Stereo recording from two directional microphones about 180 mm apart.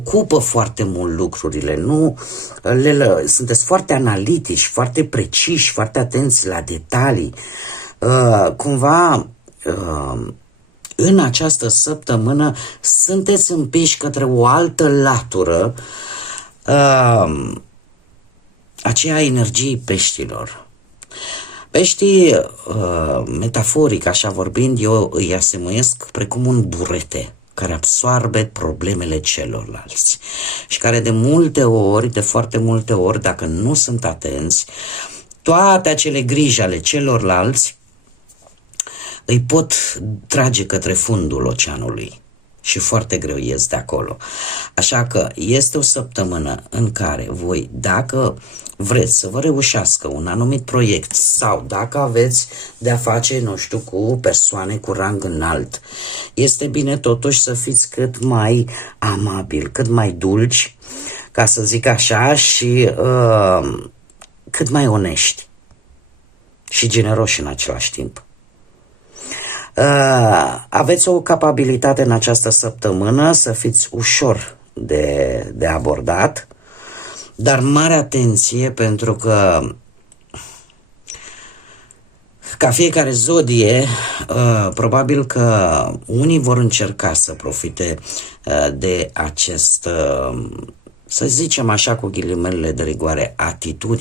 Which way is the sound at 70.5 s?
10° left (ahead or behind).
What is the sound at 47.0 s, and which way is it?
Speech, 35° left (ahead or behind).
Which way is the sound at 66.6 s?
5° left (ahead or behind).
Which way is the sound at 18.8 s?
35° left (ahead or behind).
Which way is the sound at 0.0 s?
35° left (ahead or behind).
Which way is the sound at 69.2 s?
10° left (ahead or behind).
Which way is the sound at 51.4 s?
30° left (ahead or behind).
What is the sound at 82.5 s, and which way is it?
Speech, 40° left (ahead or behind).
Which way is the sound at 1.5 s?
15° left (ahead or behind).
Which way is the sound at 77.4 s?
30° left (ahead or behind).